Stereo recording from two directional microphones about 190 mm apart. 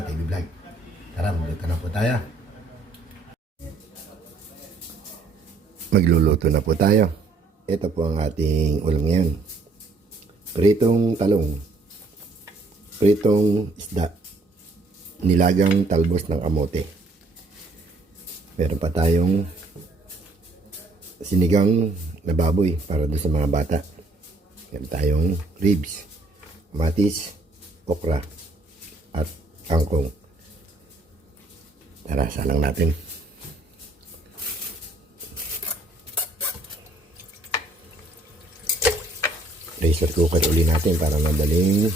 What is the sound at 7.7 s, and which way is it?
Speech, 30° right (ahead or behind).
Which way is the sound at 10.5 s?
25° right (ahead or behind).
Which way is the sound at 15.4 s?
40° right (ahead or behind).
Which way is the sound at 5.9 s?
55° right (ahead or behind).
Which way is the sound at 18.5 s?
30° right (ahead or behind).